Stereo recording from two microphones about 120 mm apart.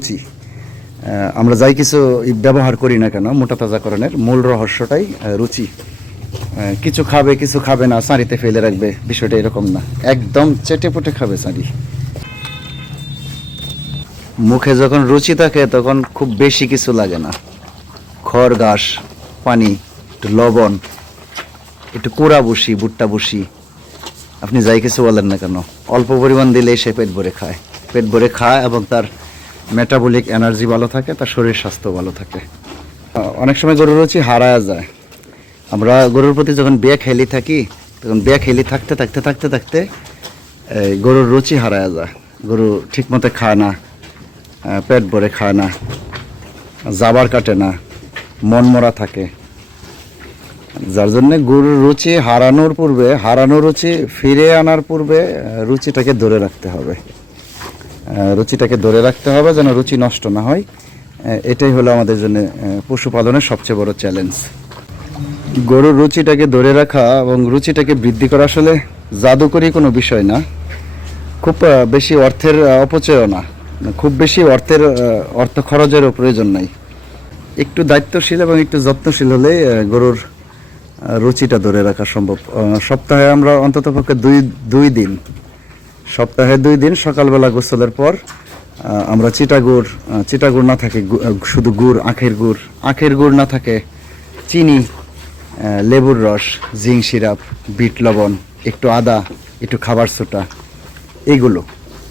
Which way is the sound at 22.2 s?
Centre (ahead or behind).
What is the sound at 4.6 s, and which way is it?
Speech, 20° left (ahead or behind).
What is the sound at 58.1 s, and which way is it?
Speech, 20° left (ahead or behind).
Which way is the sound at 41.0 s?
5° left (ahead or behind).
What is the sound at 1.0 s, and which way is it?
Speech, 20° left (ahead or behind).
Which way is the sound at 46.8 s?
5° left (ahead or behind).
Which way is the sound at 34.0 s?
15° left (ahead or behind).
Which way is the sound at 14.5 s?
5° left (ahead or behind).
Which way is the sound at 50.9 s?
15° left (ahead or behind).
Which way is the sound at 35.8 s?
Centre (ahead or behind).